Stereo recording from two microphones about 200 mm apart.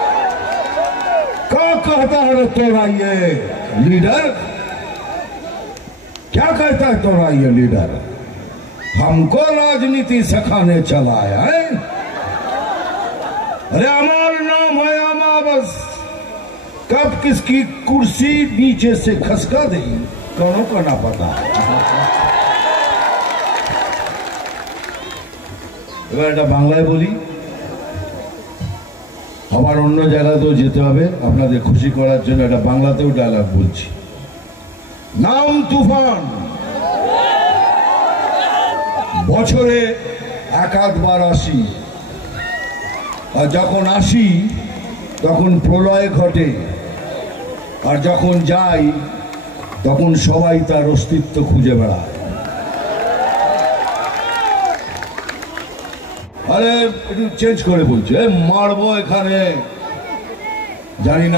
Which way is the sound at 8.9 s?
60° left (ahead or behind).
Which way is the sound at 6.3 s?
60° left (ahead or behind).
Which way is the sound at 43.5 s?
60° left (ahead or behind).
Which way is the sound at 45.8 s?
60° left (ahead or behind).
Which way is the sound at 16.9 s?
60° left (ahead or behind).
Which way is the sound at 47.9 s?
60° left (ahead or behind).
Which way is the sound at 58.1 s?
55° left (ahead or behind).